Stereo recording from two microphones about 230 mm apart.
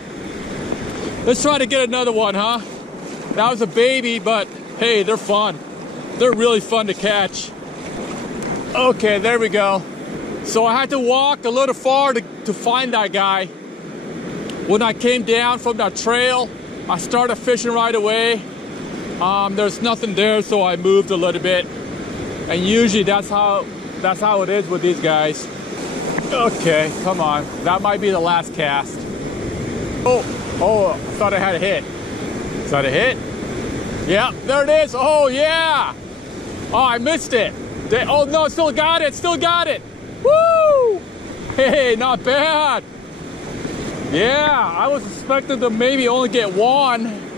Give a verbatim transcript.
Let's try to get another one, huh? That was a baby, but hey, they're fun. They're really fun to catch. Okay, there we go. So I had to walk a little far to, to find that guy. When I came down from that trail, I started fishing right away. Um, there's nothing there, so I moved a little bit. And usually that's how that's how it is with these guys. Okay, come on. That might be the last cast. Oh, oh, I thought I had a hit. Is that a hit? Yeah, there it is. Oh, yeah. Oh, I missed it. They, oh, no, still got it. Still got it. Woo! Hey, not bad. Yeah, I was expecting to maybe only get one.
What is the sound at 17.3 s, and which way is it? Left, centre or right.
Speech, centre.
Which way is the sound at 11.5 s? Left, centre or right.
Centre.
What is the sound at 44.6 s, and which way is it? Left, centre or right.
Speech, left.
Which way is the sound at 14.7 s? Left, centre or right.
Centre.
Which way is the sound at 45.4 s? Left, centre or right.
Left.